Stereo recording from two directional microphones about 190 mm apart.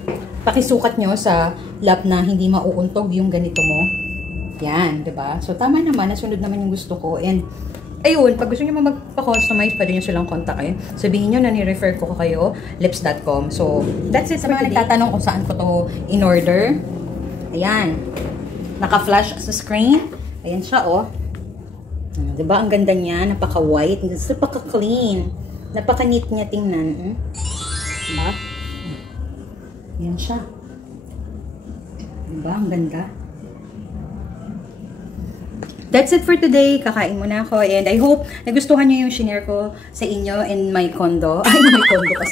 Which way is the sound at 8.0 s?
5° right (ahead or behind).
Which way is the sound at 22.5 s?
30° right (ahead or behind).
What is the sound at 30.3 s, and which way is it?
Speech, 45° right (ahead or behind).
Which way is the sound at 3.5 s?
Centre (ahead or behind).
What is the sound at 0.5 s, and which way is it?
A woman's voice, 15° right (ahead or behind).